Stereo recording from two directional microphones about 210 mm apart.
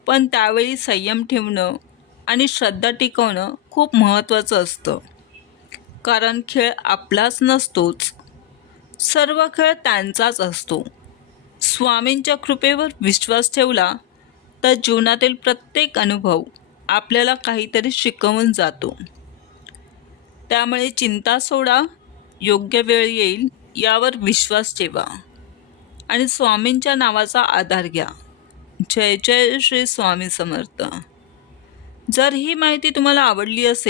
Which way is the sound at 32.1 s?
55° left (ahead or behind).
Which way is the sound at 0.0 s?
50° left (ahead or behind).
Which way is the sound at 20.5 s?
50° left (ahead or behind).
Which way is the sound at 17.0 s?
50° left (ahead or behind).